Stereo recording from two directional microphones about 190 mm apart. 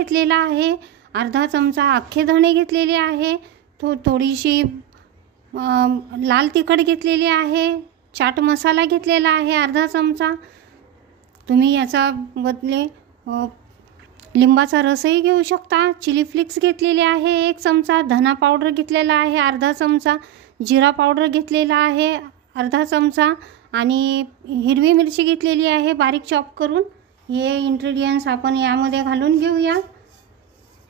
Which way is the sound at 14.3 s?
70° right (ahead or behind).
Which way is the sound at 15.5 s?
70° right (ahead or behind).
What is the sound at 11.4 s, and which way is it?
A woman's voice, 65° right (ahead or behind).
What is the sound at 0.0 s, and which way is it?
A woman's voice, 60° right (ahead or behind).